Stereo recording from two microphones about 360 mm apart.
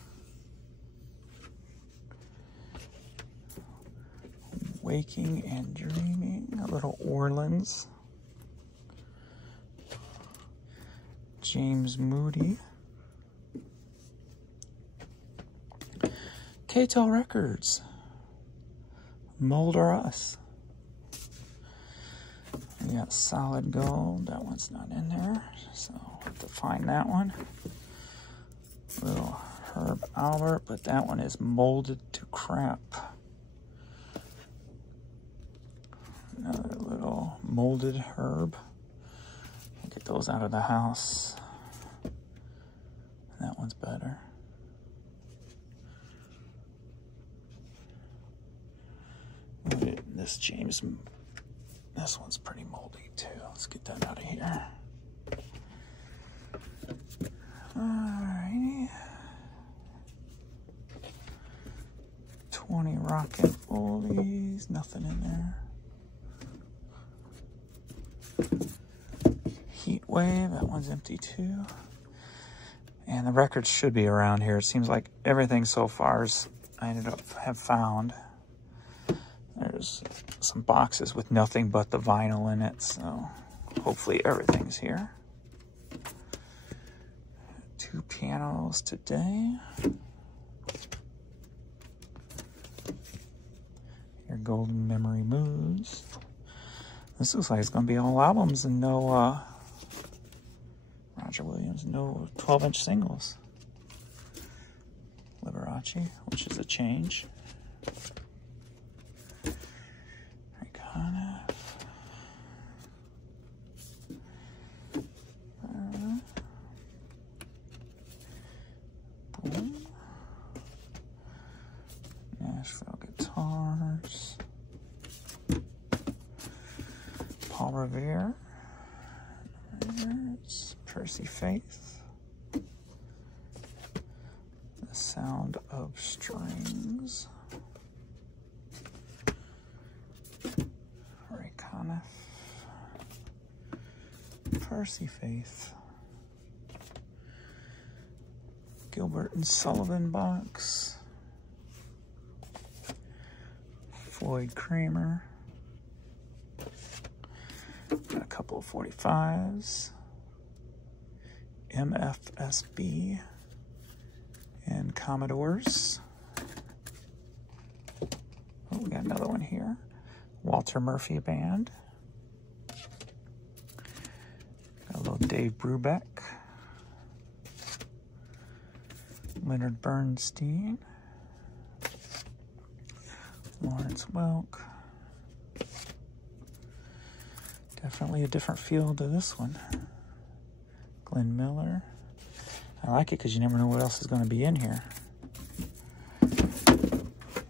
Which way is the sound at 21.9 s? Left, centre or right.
Centre.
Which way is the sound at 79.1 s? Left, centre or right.
Centre.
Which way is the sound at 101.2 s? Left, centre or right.
Centre.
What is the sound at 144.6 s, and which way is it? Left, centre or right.
Speech, centre.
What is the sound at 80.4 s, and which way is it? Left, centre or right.
Speech, centre.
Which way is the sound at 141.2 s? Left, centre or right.
Centre.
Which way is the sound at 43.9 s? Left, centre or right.
Centre.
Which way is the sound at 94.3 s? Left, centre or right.
Centre.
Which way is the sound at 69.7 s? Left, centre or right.
Centre.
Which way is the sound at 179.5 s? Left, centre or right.
Centre.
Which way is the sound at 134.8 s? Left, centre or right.
Centre.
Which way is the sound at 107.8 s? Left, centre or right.
Left.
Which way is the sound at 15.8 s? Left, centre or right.
Centre.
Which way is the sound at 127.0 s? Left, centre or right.
Centre.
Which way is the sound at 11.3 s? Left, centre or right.
Centre.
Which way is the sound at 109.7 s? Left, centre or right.
Centre.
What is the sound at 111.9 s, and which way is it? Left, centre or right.
Vehicle, centre.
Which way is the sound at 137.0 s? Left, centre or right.
Centre.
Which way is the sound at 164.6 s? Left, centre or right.
Centre.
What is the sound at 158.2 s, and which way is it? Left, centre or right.
Speech, centre.